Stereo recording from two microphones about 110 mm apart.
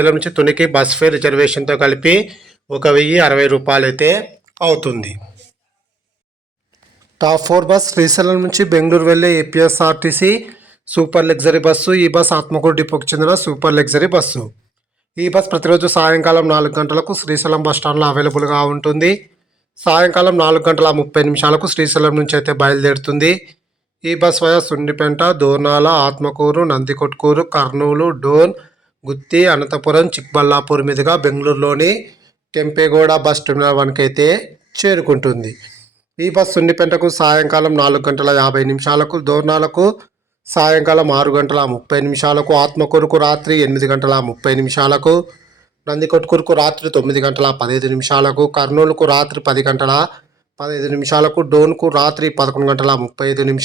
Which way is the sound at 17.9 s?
15° right (ahead or behind).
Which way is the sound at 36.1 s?
25° right (ahead or behind).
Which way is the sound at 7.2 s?
35° right (ahead or behind).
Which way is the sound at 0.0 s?
15° right (ahead or behind).